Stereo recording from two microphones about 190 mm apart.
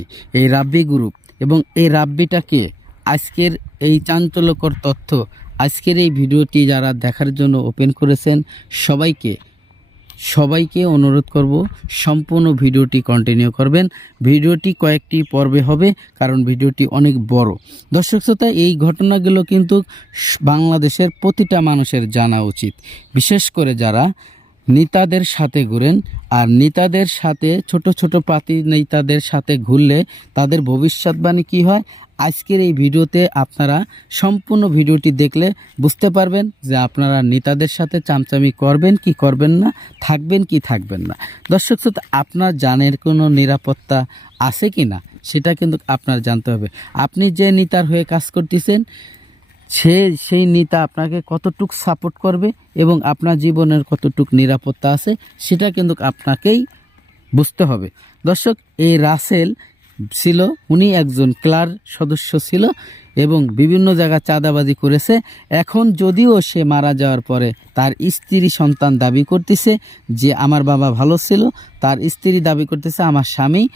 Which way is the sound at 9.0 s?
20° right (ahead or behind).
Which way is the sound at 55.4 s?
25° right (ahead or behind).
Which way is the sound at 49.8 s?
10° right (ahead or behind).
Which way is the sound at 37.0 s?
20° right (ahead or behind).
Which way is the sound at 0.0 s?
15° right (ahead or behind).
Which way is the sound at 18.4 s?
20° right (ahead or behind).